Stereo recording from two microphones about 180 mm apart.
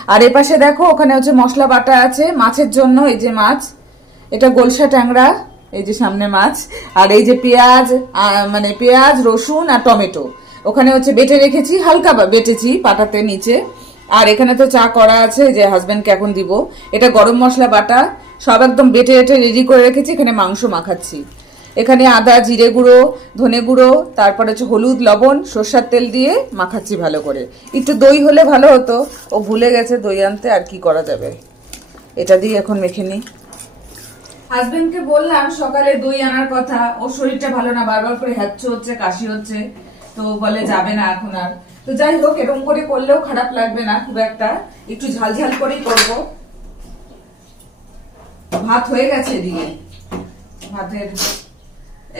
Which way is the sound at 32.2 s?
15° right (ahead or behind).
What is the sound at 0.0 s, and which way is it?
A woman's voice, 15° right (ahead or behind).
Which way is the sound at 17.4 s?
25° right (ahead or behind).